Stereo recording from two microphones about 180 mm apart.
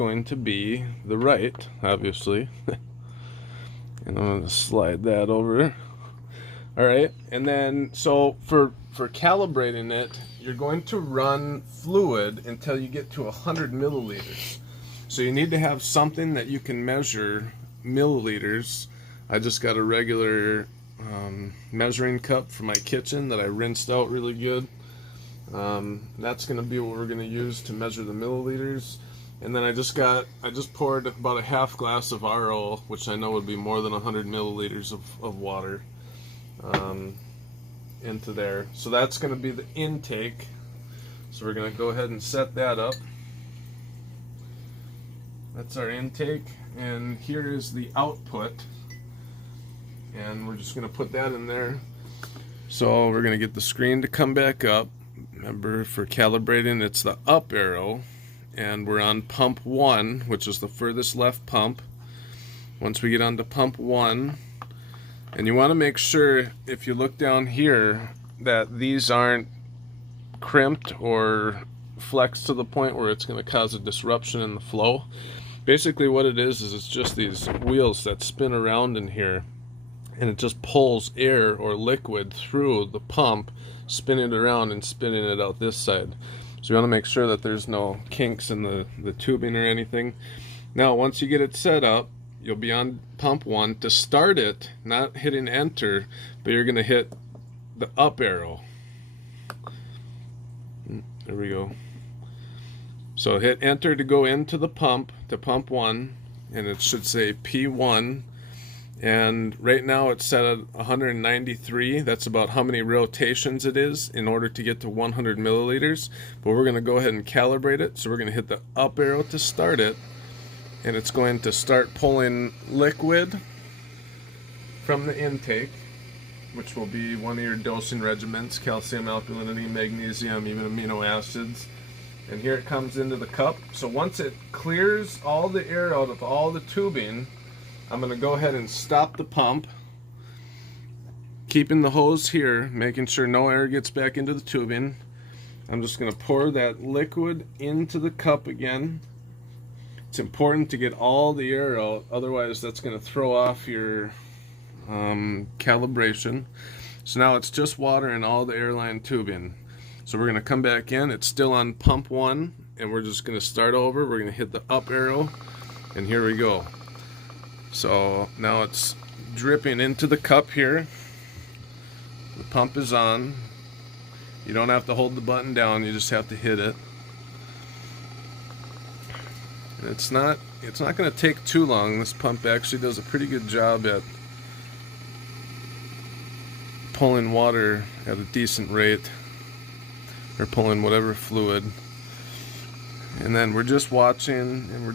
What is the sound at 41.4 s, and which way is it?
Speech, 15° left (ahead or behind).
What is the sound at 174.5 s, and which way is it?
Speech, 60° left (ahead or behind).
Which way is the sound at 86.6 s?
20° left (ahead or behind).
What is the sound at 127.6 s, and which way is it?
Speech, 30° left (ahead or behind).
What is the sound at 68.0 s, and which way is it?
Speech, 10° left (ahead or behind).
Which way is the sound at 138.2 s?
30° left (ahead or behind).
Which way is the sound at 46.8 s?
20° left (ahead or behind).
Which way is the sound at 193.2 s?
70° left (ahead or behind).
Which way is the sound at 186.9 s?
65° left (ahead or behind).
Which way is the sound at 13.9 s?
Centre (ahead or behind).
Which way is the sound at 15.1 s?
35° left (ahead or behind).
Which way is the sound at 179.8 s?
70° left (ahead or behind).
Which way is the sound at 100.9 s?
50° left (ahead or behind).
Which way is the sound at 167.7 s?
70° left (ahead or behind).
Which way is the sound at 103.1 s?
45° left (ahead or behind).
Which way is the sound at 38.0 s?
20° left (ahead or behind).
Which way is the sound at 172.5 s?
65° left (ahead or behind).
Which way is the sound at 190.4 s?
55° left (ahead or behind).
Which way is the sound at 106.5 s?
55° left (ahead or behind).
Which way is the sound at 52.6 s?
50° left (ahead or behind).